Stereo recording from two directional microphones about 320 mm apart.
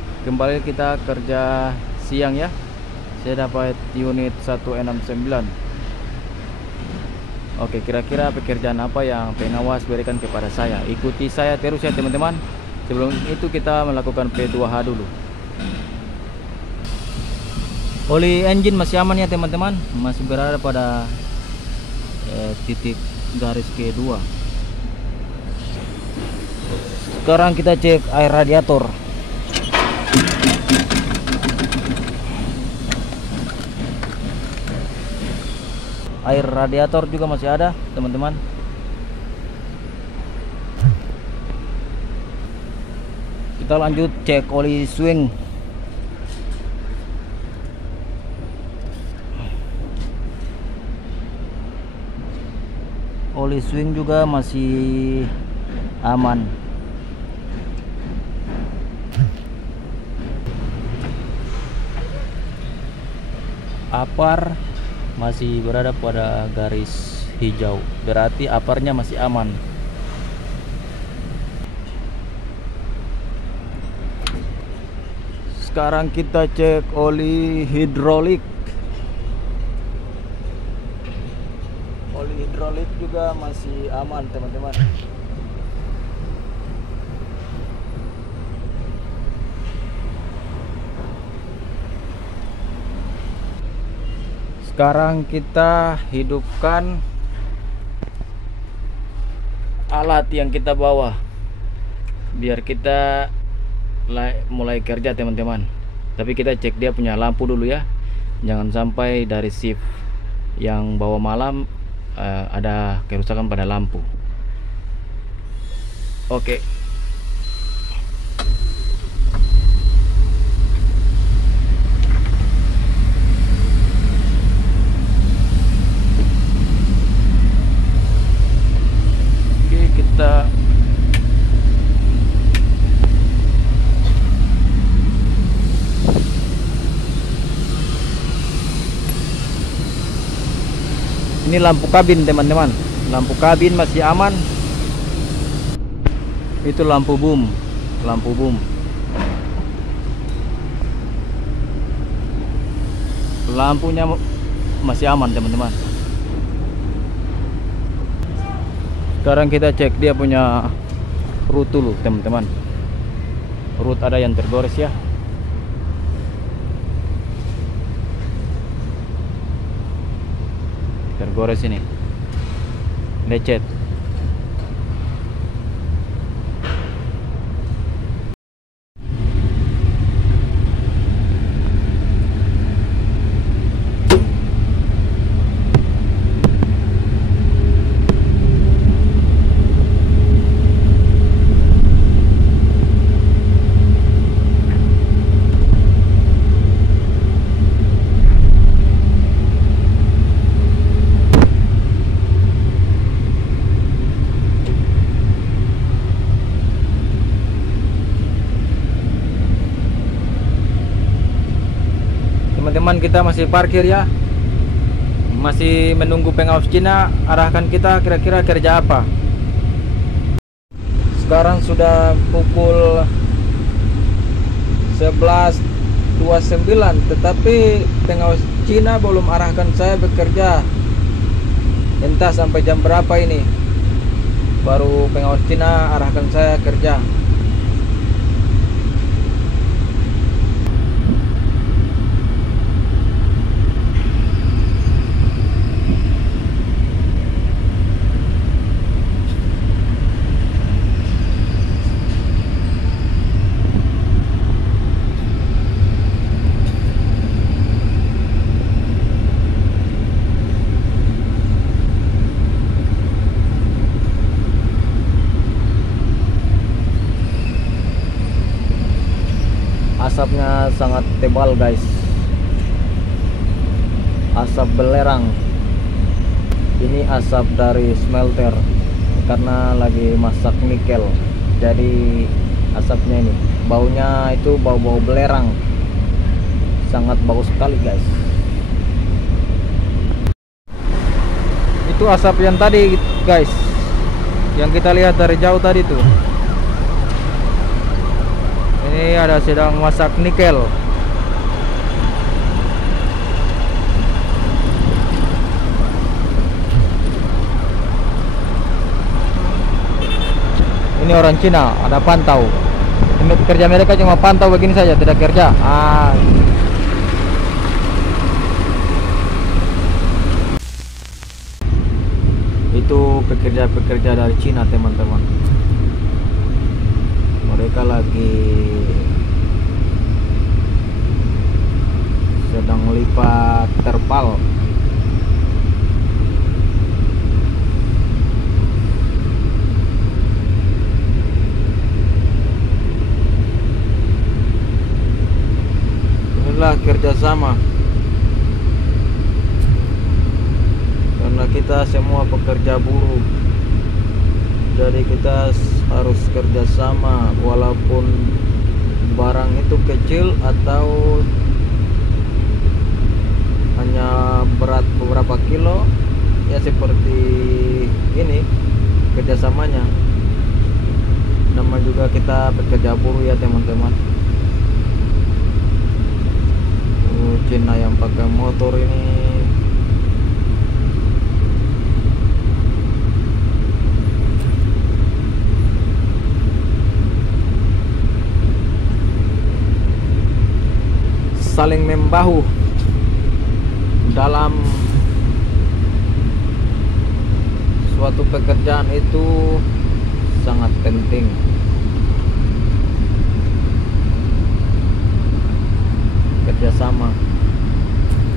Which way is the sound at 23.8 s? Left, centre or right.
Centre.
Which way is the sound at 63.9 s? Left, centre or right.
Centre.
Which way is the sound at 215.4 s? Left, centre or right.
Centre.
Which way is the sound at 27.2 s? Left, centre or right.
Centre.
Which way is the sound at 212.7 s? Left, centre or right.
Centre.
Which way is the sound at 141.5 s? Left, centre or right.
Centre.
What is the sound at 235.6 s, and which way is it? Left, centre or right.
Speech, centre.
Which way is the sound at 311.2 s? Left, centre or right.
Centre.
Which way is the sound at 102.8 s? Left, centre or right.
Centre.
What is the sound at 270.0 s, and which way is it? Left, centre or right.
Speech, centre.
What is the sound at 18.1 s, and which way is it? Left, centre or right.
Speech, centre.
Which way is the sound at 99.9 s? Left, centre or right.
Left.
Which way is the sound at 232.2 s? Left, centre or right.
Centre.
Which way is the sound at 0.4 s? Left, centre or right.
Centre.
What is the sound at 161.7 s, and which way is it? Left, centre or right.
Speech, centre.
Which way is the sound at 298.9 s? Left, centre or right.
Centre.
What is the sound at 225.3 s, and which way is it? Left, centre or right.
Speech, centre.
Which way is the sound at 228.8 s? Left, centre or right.
Centre.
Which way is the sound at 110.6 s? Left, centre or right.
Centre.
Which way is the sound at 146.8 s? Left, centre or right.
Centre.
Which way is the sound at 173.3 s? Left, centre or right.
Centre.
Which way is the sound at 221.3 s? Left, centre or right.
Centre.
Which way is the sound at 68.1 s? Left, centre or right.
Centre.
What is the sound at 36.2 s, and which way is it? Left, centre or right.
Speech, centre.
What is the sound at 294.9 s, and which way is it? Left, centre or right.
Speech, centre.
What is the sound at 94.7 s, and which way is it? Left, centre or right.
Speech, centre.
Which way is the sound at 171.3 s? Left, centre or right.
Centre.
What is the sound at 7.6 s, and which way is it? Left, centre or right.
Speech, centre.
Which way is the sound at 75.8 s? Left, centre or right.
Centre.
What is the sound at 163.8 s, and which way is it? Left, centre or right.
Speech, centre.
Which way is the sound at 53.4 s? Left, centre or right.
Centre.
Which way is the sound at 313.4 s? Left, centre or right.
Centre.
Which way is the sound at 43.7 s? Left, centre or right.
Centre.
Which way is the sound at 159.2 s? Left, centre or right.
Centre.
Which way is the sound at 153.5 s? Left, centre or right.
Centre.